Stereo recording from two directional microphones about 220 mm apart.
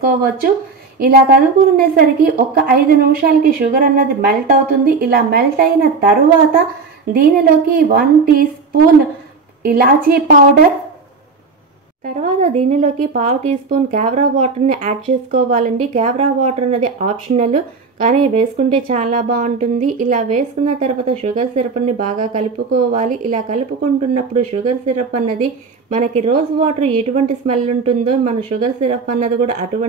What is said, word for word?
కోవచ్చు. ఇలా కలుపుకునేసరికి ఒక ఐదు నిమిషాలకి షుగర్ అన్నది మెల్ట్ అవుతుంది. ఇలా మెల్ట్ అయిన తరువాత దీనిలోకి వన్ టీ స్పూన్ ఇలాచీ పౌడర్, తర్వాత దీనిలోకి పావు టీ స్పూన్ కేవరా వాటర్ని యాడ్ చేసుకోవాలండి. కేవరా వాటర్ అనేది ఆప్షనల్, కానీ వేసుకుంటే చాలా బాగుంటుంది. ఇలా వేసుకున్న తర్వాత షుగర్ సిరప్ని బాగా కలుపుకోవాలి. ఇలా కలుపుకుంటున్నప్పుడు షుగర్ సిరప్ అన్నది మనకి రోజ్ వాటర్ ఎటువంటి స్మెల్ ఉంటుందో మన షుగర్ సిరప్ అన్నది కూడా అటువంటి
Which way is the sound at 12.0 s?
35° right (ahead or behind).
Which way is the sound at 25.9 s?
30° right (ahead or behind).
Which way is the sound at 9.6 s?
45° right (ahead or behind).